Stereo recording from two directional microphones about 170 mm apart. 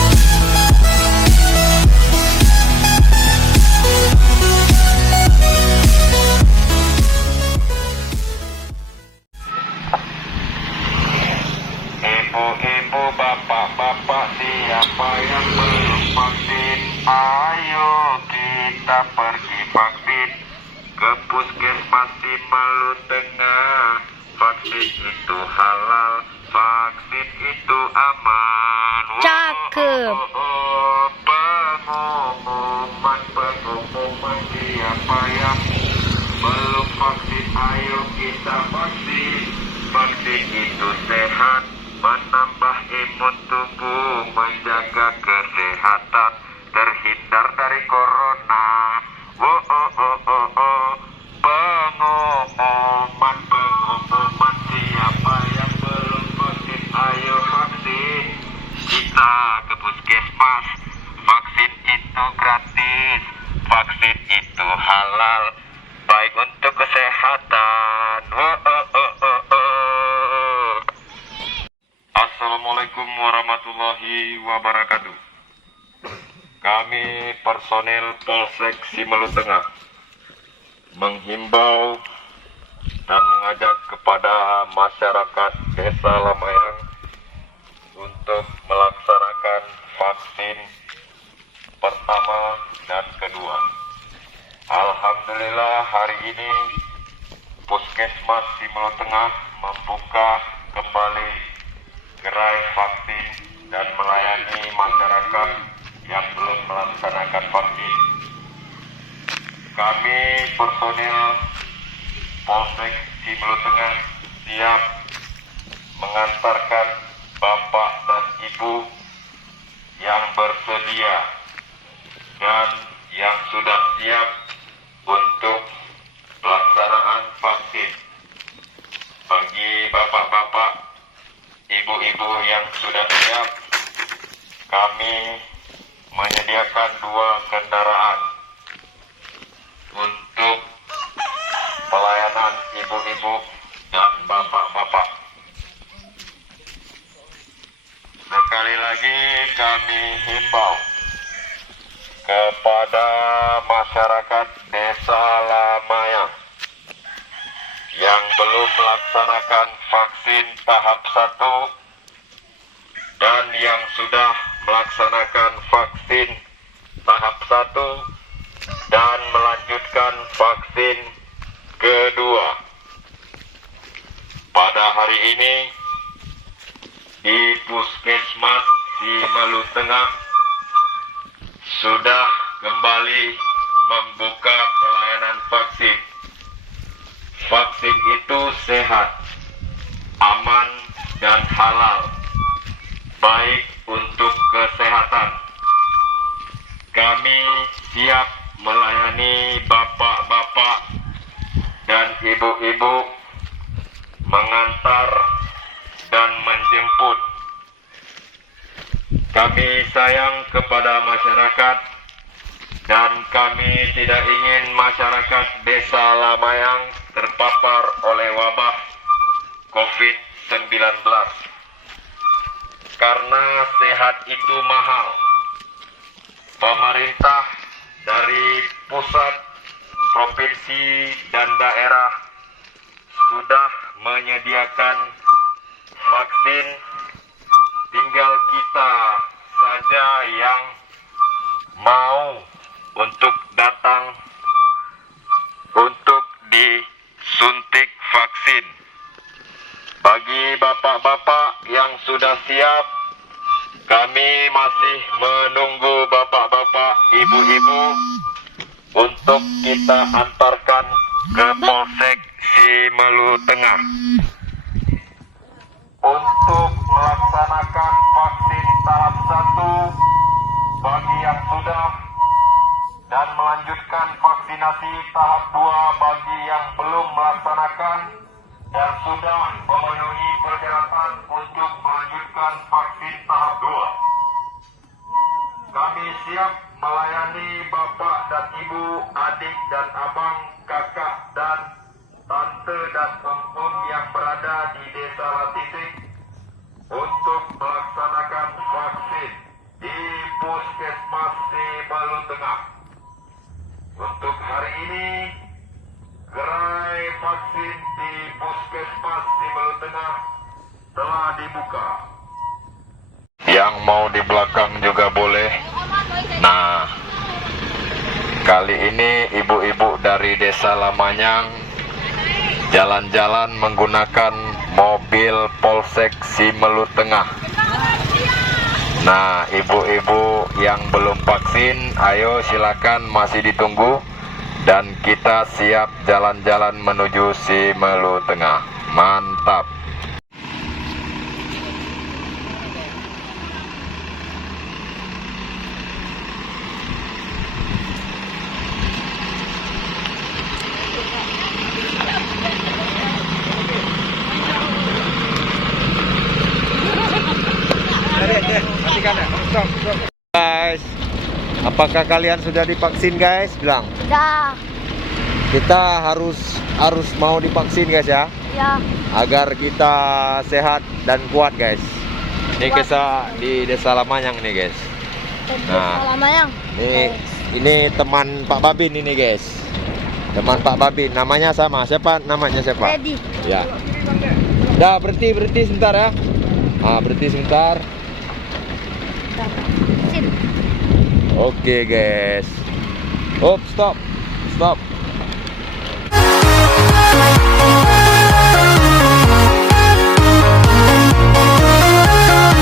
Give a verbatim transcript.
Ibu-ibu, bapak-bapak, siapa yang belum vaksin? Ayo kita pergi vaksin ke puskesmas di Palu Tengah. Vaksin itu halal, vaksin itu aman. Cakep. Oh, oh, oh. Pengumuman, pengumuman, siapa yang belum vaksin? Ayo kita vaksin. Vaksin itu sehat, menambah imun tubuh, menjaga kesehatan, terhindar dari corona. Oh oh oh oh oh. Pengumuman, pengumuman, siapa yang belum vaksin? Ayo vaksin. Kita ke puskesmas. Vaksin itu gratis. Vaksin itu halal, baik untuk kesehatan. Oh oh oh oh oh. Assalamualaikum warahmatullahi wabarakatuh. Kami personil Polsek Simalu Tengah menghimbau dan mengajak kepada masyarakat Desa Lamayang untuk melaksanakan vaksin pertama dan kedua. Alhamdulillah hari ini Puskesmas Simalu Tengah membuka kembali gerai vaksin dan melayani masyarakat yang belum melaksanakan vaksin. Kami personil Polsek Simalu Tengah siap mengantarkan bapak dan ibu yang bersedia dan yang sudah siap untuk pelaksanaan vaksin. Bagi bapak-bapak, ibu-ibu yang sudah siap, kami menyediakan dua kendaraan untuk pelayanan ibu-ibu dan bapak-bapak. Sekali lagi kami himbau kepada masyarakat Desa Lamayang yang belum melaksanakan vaksin tahap satu dan yang sudah melaksanakan vaksin tahap satu dan melanjutkan vaksin kedua. Pada hari ini di Puskesmas Simalu Tengah sudah kembali membuka pelayanan vaksin. Vaksin itu sehat, aman, dan halal, baik untuk kesehatan. Kami siap melayani bapak-bapak dan ibu-ibu, mengantar dan menjemput Kami sayang kepada masyarakat dan kami tidak ingin masyarakat Desa Lamayang terpapar oleh wabah COVID sembilan belas. Karena sehat itu mahal, pemerintah dari pusat, provinsi, dan daerah sudah menyediakan vaksin, tinggal kita saja yang mau untuk datang untuk disuntik vaksin. Bagi bapak-bapak yang sudah siap, kami masih menunggu bapak-bapak, ibu-ibu untuk kita antarkan ke Polsek Simelu Tengah. Untuk melaksanakan vaksin tahap satu bagi yang sudah dan melanjutkan vaksinasi tahap dua bagi yang belum melaksanakan dan sudah memenuhi persyaratan untuk melanjutkan vaksin tahap dua. Kami siap melayani bapak dan ibu, adik dan abang, kakak dan tante dan om-om yang berada di Desa Latitik untuk melaksanakan vaksin di Puskesmas Simelu Tengah. Untuk hari ini, gerai vaksin di Puskesmas Simelu Tengah telah dibuka. Yang mau di belakang juga boleh. Nah, kali ini ibu-ibu dari Desa Lamayang jalan-jalan menggunakan mobil Polsek Simelu Tengah. Nah, ibu-ibu yang belum vaksin, ayo silakan, masih ditunggu. Dan kita siap jalan-jalan menuju Simelu Tengah. Mantap. Guys, apakah kalian sudah divaksin guys? Bilang. Sudah. Kita harus harus mau divaksin guys ya. Ya. Agar kita sehat dan kuat guys. Ini kisah di Desa Lamayang nih guys. Desa nah, Lamayang. Ini ini teman Pak Babin ini guys. Teman Pak Babin, namanya sama. Siapa namanya siapa? Ready. Ya. Dah berhenti berhenti sebentar ya. Ah berhenti sebentar. Oke guys. Up, stop. Stop.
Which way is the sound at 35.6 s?
35° right (ahead or behind).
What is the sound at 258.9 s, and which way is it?
Speech, 30° left (ahead or behind).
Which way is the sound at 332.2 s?
10° left (ahead or behind).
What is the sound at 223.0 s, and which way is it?
Speech, 20° right (ahead or behind).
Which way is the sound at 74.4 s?
5° left (ahead or behind).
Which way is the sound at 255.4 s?
35° left (ahead or behind).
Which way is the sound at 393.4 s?
30° right (ahead or behind).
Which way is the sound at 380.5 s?
20° right (ahead or behind).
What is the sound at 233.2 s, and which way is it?
Speech, centre (ahead or behind).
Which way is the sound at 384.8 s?
40° right (ahead or behind).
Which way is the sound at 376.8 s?
20° right (ahead or behind).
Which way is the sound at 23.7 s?
20° left (ahead or behind).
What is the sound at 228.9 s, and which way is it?
Speech, centre (ahead or behind).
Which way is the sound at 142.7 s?
5° right (ahead or behind).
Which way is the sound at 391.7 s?
15° right (ahead or behind).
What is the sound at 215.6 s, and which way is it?
Speech, 25° right (ahead or behind).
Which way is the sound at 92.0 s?
Centre (ahead or behind).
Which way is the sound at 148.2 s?
10° right (ahead or behind).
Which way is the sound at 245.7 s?
10° right (ahead or behind).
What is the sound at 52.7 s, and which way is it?
Vehicle, 20° left (ahead or behind).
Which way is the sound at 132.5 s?
5° left (ahead or behind).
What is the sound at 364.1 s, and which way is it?
Speech, 5° left (ahead or behind).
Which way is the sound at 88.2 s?
Centre (ahead or behind).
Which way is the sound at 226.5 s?
20° right (ahead or behind).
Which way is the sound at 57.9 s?
5° left (ahead or behind).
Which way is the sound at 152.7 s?
5° left (ahead or behind).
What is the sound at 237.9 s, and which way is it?
Music, 10° right (ahead or behind).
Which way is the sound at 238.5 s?
10° right (ahead or behind).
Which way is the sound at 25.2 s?
5° left (ahead or behind).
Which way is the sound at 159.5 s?
15° left (ahead or behind).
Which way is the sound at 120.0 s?
Centre (ahead or behind).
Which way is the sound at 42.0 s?
5° left (ahead or behind).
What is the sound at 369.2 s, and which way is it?
Speech, 20° right (ahead or behind).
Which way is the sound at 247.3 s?
5° right (ahead or behind).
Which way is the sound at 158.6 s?
40° left (ahead or behind).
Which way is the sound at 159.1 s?
15° left (ahead or behind).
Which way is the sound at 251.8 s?
35° left (ahead or behind).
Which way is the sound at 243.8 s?
15° right (ahead or behind).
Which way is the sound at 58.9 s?
Centre (ahead or behind).